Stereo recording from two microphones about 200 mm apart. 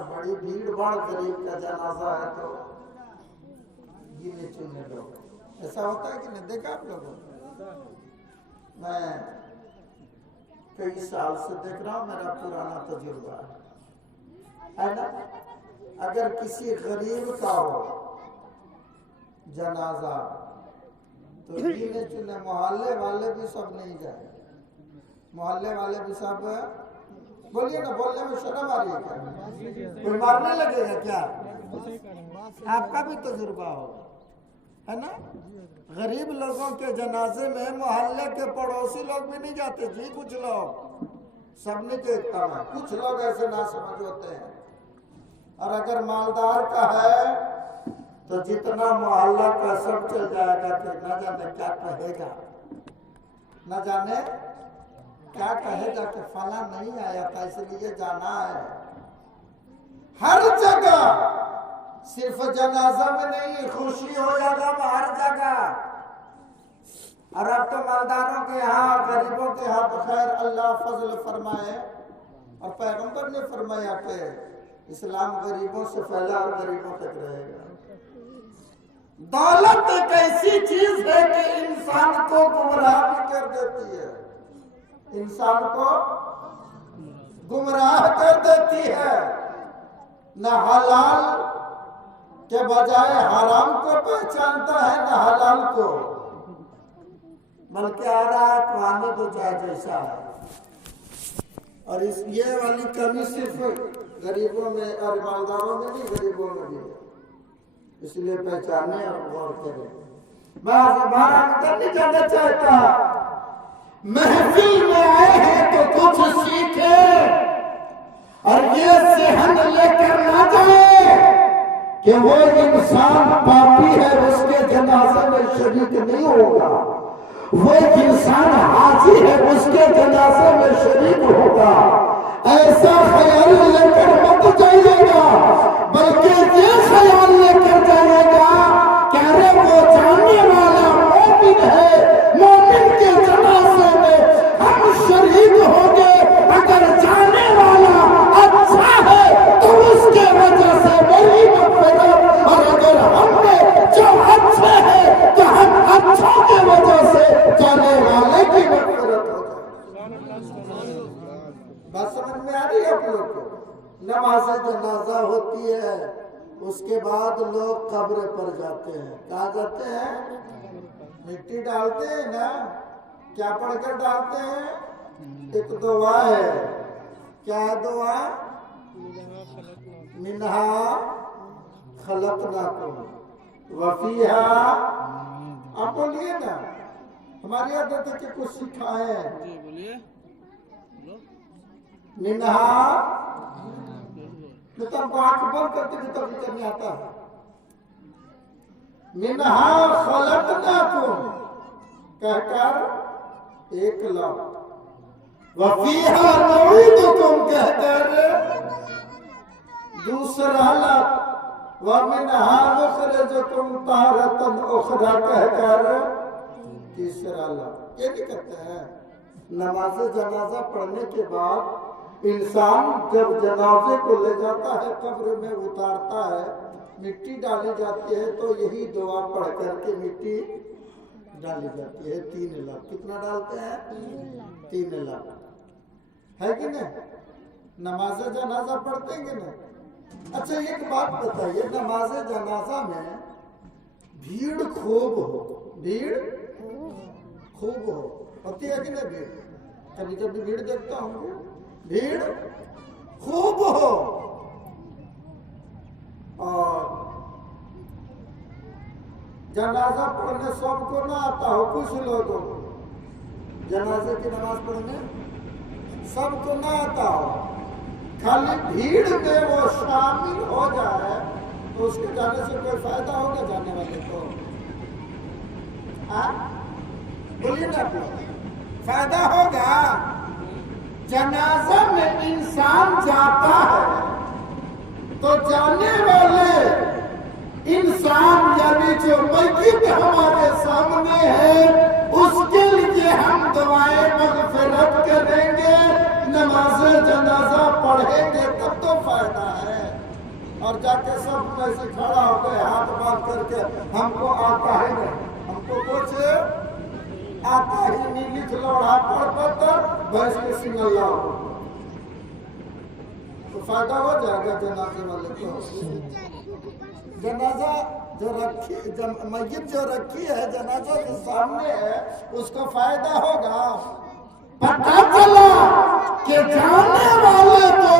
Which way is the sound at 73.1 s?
20° right (ahead or behind).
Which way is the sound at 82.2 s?
15° right (ahead or behind).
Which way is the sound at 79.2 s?
15° right (ahead or behind).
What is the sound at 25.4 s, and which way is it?
A man's voice, 20° right (ahead or behind).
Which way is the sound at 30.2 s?
15° right (ahead or behind).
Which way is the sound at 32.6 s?
10° right (ahead or behind).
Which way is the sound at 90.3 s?
15° right (ahead or behind).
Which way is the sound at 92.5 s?
15° right (ahead or behind).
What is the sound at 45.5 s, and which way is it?
A man's voice, 20° right (ahead or behind).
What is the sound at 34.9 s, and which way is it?
A man's voice, 10° right (ahead or behind).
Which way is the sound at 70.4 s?
20° right (ahead or behind).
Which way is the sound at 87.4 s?
20° right (ahead or behind).